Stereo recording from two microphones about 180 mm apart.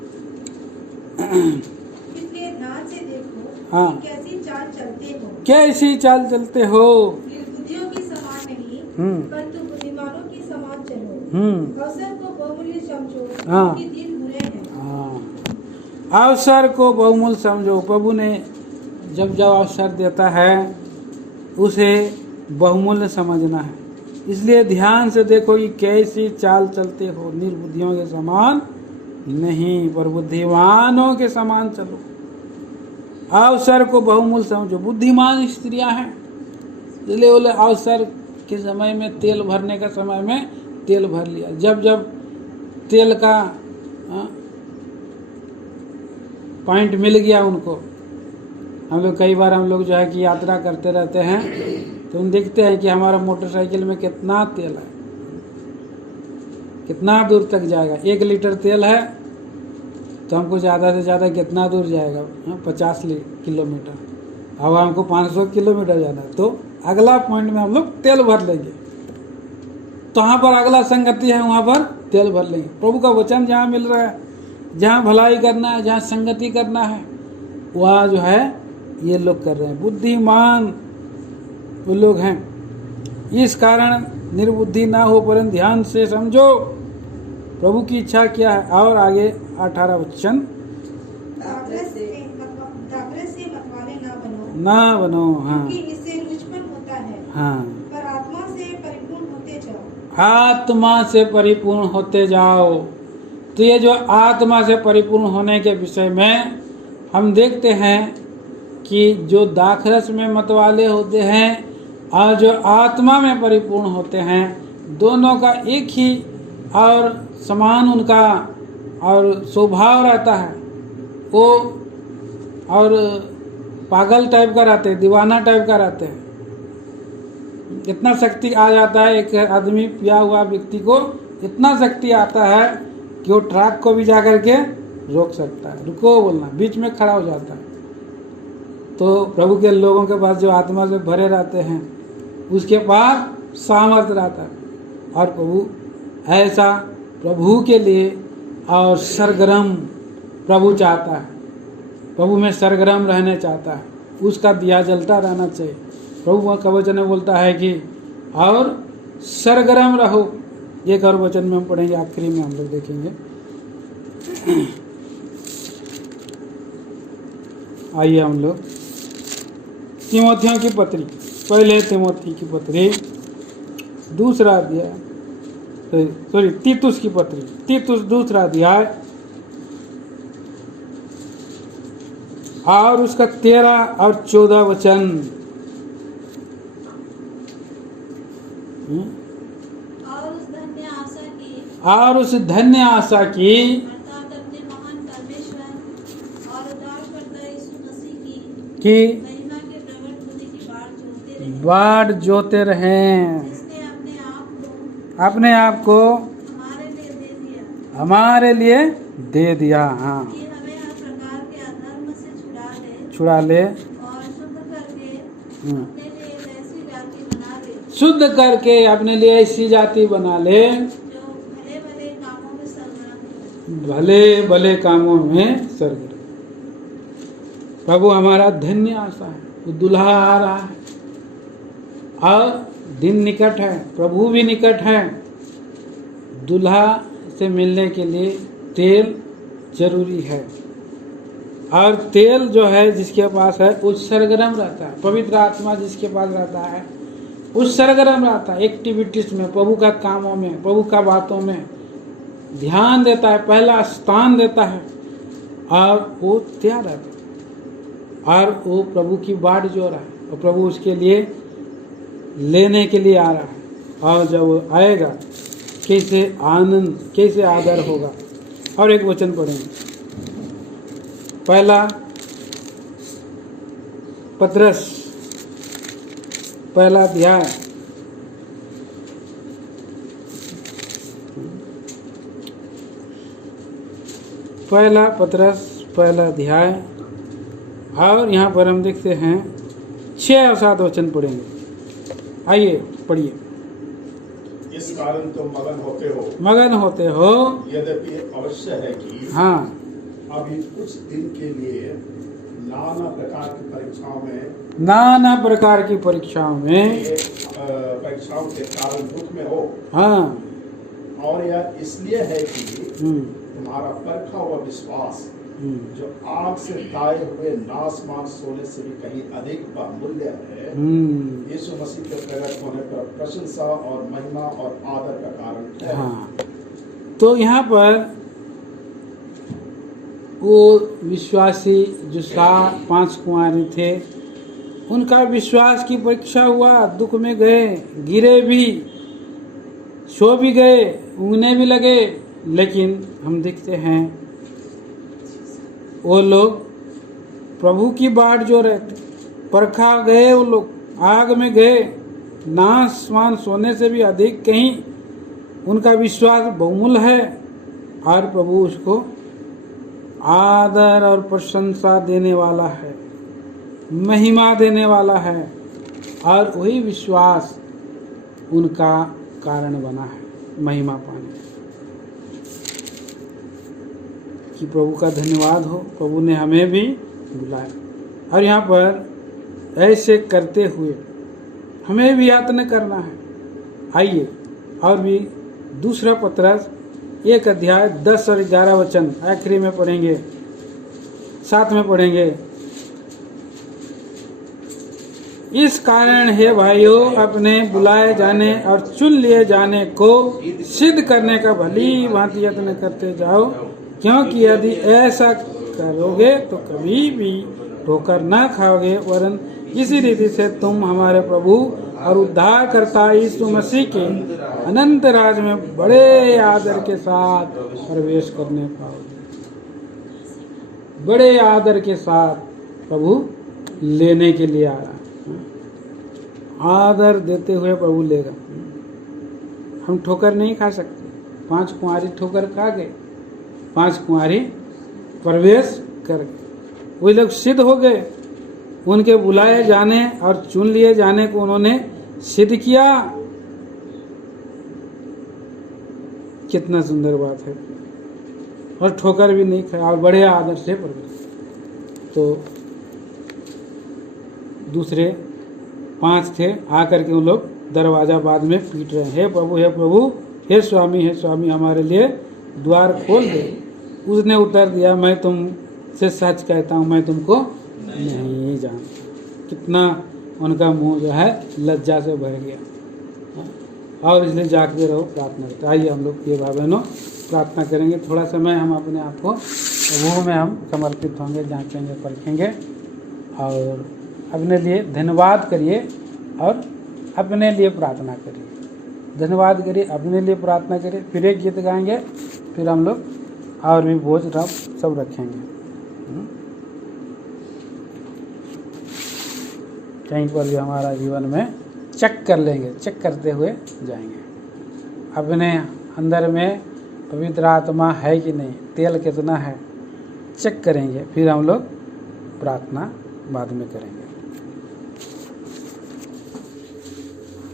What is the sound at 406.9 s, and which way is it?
A man's voice, 35° right (ahead or behind).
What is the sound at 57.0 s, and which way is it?
A man's voice, 35° right (ahead or behind).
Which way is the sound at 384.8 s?
40° right (ahead or behind).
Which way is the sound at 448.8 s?
40° right (ahead or behind).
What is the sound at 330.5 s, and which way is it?
A man's voice, 35° right (ahead or behind).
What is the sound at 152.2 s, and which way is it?
A man's voice, 35° right (ahead or behind).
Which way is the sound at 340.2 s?
40° right (ahead or behind).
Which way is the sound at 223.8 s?
40° right (ahead or behind).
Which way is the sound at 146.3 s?
35° right (ahead or behind).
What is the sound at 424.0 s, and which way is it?
A man's voice, 35° right (ahead or behind).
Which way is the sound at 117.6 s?
35° right (ahead or behind).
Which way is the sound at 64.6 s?
35° right (ahead or behind).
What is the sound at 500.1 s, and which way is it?
A woman's voice, 10° left (ahead or behind).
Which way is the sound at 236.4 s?
35° right (ahead or behind).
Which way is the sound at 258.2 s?
40° right (ahead or behind).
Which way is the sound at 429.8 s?
40° right (ahead or behind).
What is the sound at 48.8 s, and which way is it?
A man's voice, 40° right (ahead or behind).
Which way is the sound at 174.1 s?
35° right (ahead or behind).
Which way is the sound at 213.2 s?
60° right (ahead or behind).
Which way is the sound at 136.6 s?
35° right (ahead or behind).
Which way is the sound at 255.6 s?
40° right (ahead or behind).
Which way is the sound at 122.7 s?
35° right (ahead or behind).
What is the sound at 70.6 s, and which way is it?
Speech, 35° right (ahead or behind).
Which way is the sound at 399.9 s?
40° right (ahead or behind).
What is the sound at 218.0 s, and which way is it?
A man's voice, 35° right (ahead or behind).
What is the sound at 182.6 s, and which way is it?
A man's voice, 35° right (ahead or behind).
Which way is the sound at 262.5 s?
40° right (ahead or behind).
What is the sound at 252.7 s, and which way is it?
Speech, 35° right (ahead or behind).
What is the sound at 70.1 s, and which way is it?
A man's voice, 35° right (ahead or behind).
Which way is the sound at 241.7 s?
40° right (ahead or behind).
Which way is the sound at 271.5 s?
40° right (ahead or behind).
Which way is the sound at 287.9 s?
45° right (ahead or behind).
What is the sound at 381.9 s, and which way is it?
Speech, 40° right (ahead or behind).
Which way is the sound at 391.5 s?
40° right (ahead or behind).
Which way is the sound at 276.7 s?
40° right (ahead or behind).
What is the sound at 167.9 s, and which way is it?
A man's voice, 35° right (ahead or behind).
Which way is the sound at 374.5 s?
45° right (ahead or behind).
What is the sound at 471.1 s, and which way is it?
A man's voice, 35° right (ahead or behind).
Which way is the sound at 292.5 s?
40° right (ahead or behind).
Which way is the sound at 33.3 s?
45° right (ahead or behind).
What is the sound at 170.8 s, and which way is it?
A man's voice, 35° right (ahead or behind).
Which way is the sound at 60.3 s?
35° right (ahead or behind).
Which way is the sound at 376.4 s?
40° right (ahead or behind).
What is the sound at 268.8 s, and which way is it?
Speech, 35° right (ahead or behind).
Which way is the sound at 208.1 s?
55° right (ahead or behind).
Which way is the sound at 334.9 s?
40° right (ahead or behind).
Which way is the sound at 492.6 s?
Centre (ahead or behind).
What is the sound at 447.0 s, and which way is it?
Speech, 40° right (ahead or behind).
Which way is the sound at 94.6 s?
45° right (ahead or behind).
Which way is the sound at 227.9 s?
40° right (ahead or behind).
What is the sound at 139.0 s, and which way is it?
Speech, 35° right (ahead or behind).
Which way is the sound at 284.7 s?
45° right (ahead or behind).